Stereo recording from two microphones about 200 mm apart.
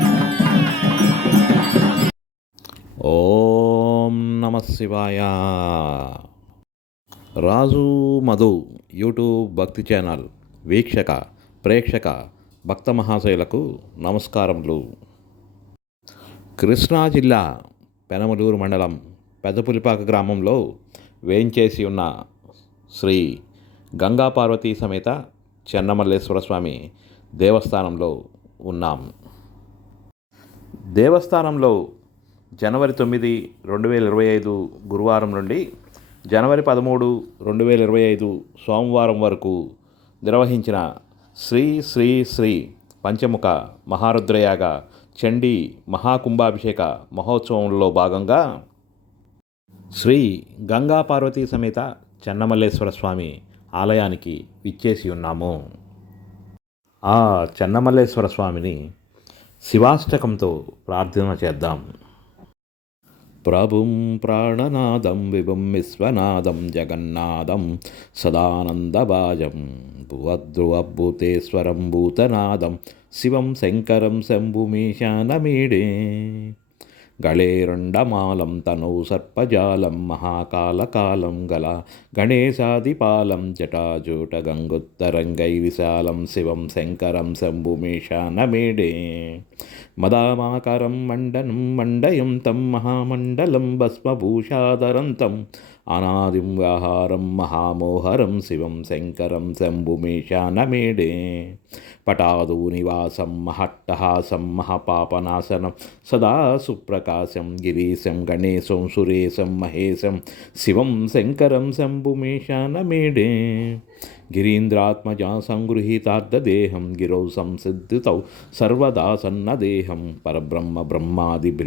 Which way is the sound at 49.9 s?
30° left (ahead or behind).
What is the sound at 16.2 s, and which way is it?
Speech, 50° left (ahead or behind).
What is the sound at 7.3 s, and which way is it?
Speech, 55° left (ahead or behind).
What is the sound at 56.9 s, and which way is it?
Speech, 20° left (ahead or behind).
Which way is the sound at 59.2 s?
30° left (ahead or behind).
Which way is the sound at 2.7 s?
55° left (ahead or behind).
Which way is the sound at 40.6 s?
30° left (ahead or behind).